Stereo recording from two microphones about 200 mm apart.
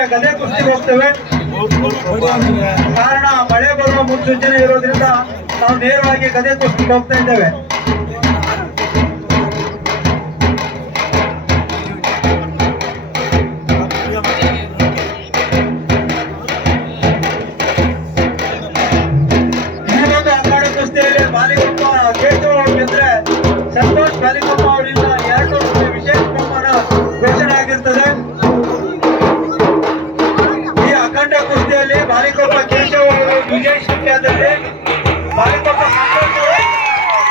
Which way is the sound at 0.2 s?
60° right (ahead or behind).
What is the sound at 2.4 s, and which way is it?
Music, 55° right (ahead or behind).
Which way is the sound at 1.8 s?
20° left (ahead or behind).